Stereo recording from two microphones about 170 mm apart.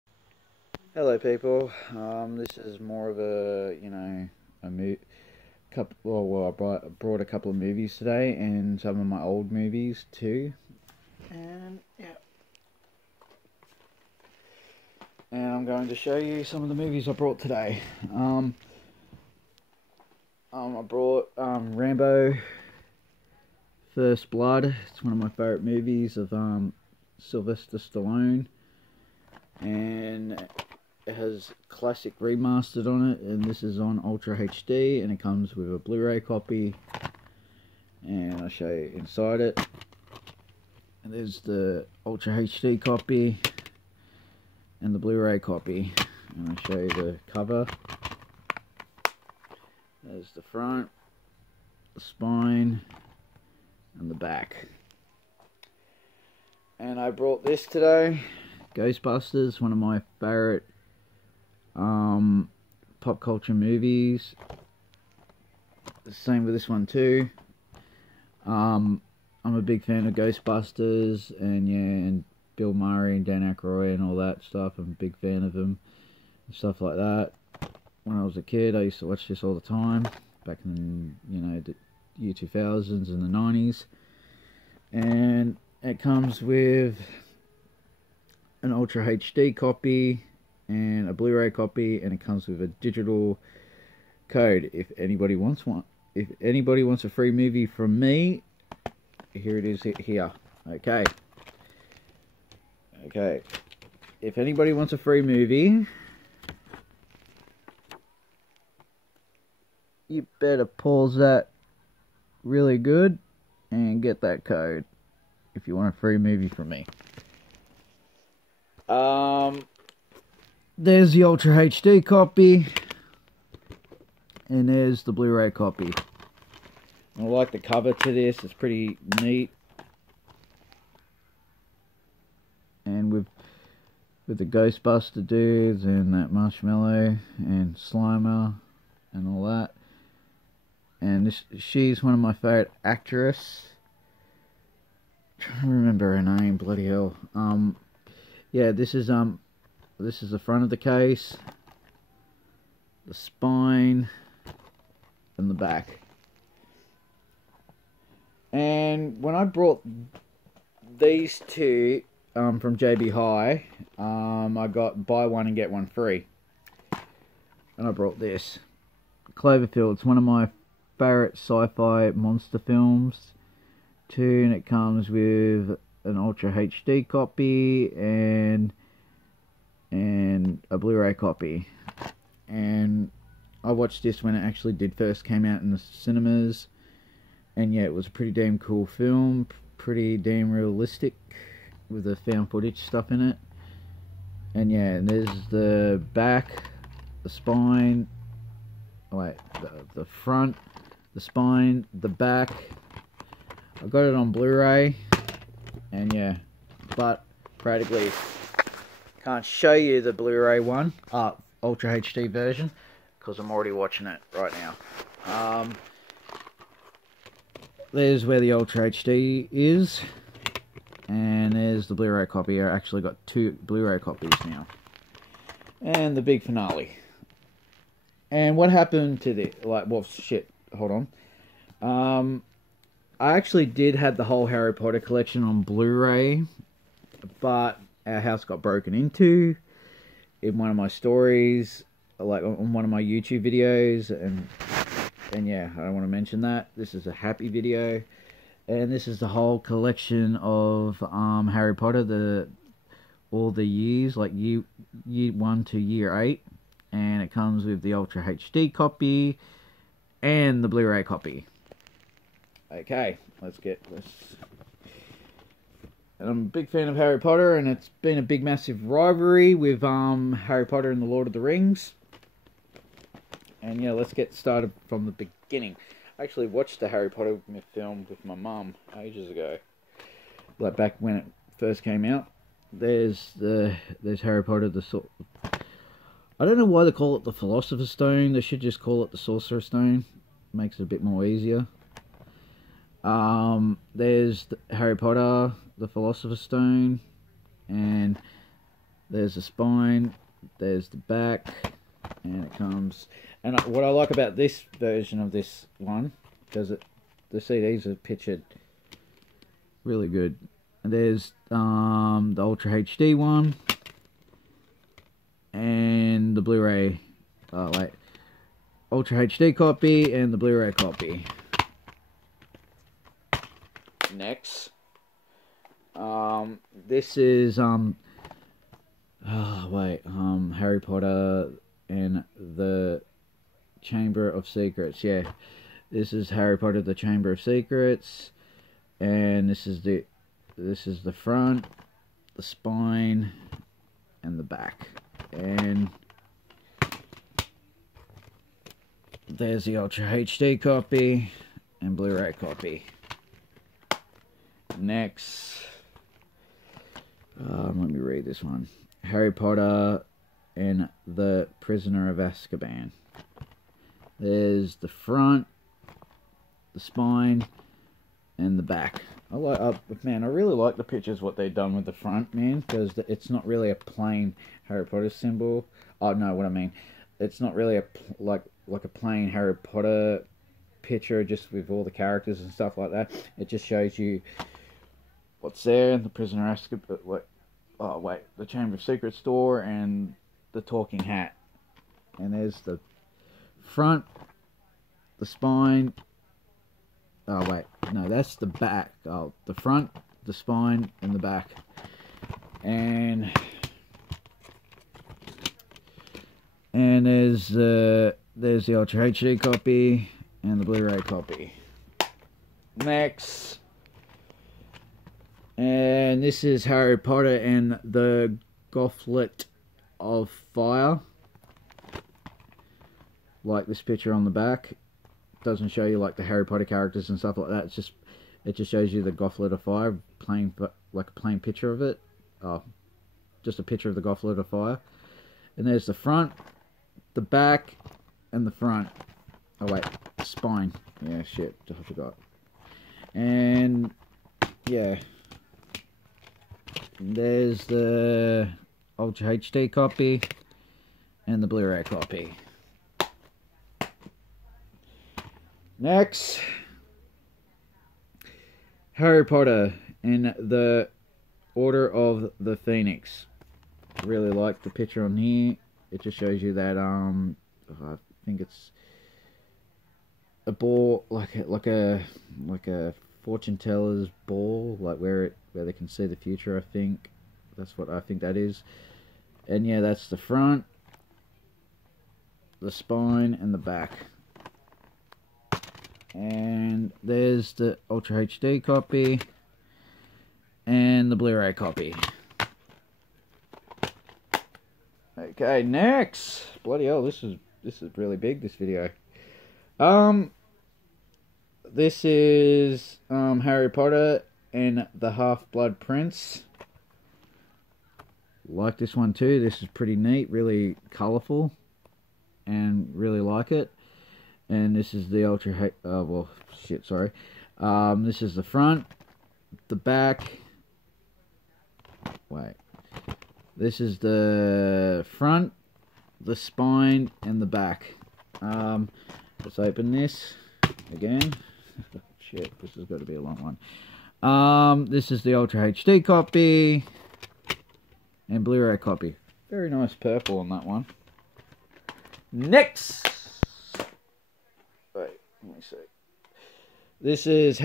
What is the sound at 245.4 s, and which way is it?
Speech, 20° left (ahead or behind).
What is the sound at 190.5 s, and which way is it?
Speech, 20° left (ahead or behind).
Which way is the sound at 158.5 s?
10° left (ahead or behind).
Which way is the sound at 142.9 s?
20° left (ahead or behind).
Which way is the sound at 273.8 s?
15° left (ahead or behind).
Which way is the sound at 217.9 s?
30° left (ahead or behind).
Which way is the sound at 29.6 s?
20° left (ahead or behind).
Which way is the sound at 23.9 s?
25° left (ahead or behind).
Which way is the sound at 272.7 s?
5° left (ahead or behind).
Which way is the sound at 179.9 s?
30° left (ahead or behind).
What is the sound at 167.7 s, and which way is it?
Speech, 20° left (ahead or behind).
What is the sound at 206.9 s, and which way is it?
Speech, 25° left (ahead or behind).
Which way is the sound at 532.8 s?
30° left (ahead or behind).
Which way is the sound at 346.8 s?
10° left (ahead or behind).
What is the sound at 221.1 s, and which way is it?
Speech, 25° left (ahead or behind).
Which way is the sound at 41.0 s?
25° left (ahead or behind).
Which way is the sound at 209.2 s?
15° left (ahead or behind).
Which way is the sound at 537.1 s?
5° left (ahead or behind).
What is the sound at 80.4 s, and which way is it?
Speech, 30° left (ahead or behind).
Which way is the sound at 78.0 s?
30° left (ahead or behind).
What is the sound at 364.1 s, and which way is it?
Speech, 30° left (ahead or behind).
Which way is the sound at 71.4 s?
35° left (ahead or behind).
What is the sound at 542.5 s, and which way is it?
Speech, 10° left (ahead or behind).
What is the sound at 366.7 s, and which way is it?
Speech, 25° left (ahead or behind).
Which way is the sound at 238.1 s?
20° left (ahead or behind).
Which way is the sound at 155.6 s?
25° left (ahead or behind).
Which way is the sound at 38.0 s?
25° left (ahead or behind).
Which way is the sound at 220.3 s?
10° left (ahead or behind).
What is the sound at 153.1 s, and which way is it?
Speech, 20° left (ahead or behind).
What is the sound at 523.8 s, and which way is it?
Speech, 25° left (ahead or behind).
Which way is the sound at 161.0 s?
15° left (ahead or behind).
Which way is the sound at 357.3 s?
30° left (ahead or behind).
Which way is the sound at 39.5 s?
Centre (ahead or behind).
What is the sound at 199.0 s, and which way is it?
Speech, 30° left (ahead or behind).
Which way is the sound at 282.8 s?
30° left (ahead or behind).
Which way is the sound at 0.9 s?
20° left (ahead or behind).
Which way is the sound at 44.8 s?
30° left (ahead or behind).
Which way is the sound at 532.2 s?
25° left (ahead or behind).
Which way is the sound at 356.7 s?
20° left (ahead or behind).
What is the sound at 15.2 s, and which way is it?
Speech, 20° left (ahead or behind).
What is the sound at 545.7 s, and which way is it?
Speech, 10° left (ahead or behind).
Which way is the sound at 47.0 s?
25° left (ahead or behind).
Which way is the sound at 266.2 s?
15° left (ahead or behind).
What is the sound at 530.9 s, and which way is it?
Speech, 35° left (ahead or behind).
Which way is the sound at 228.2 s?
25° left (ahead or behind).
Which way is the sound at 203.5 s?
25° left (ahead or behind).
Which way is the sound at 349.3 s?
35° left (ahead or behind).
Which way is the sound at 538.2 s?
30° left (ahead or behind).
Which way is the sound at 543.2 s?
10° left (ahead or behind).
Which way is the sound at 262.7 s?
20° left (ahead or behind).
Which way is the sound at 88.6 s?
20° left (ahead or behind).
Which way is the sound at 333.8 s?
30° left (ahead or behind).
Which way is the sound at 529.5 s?
30° left (ahead or behind).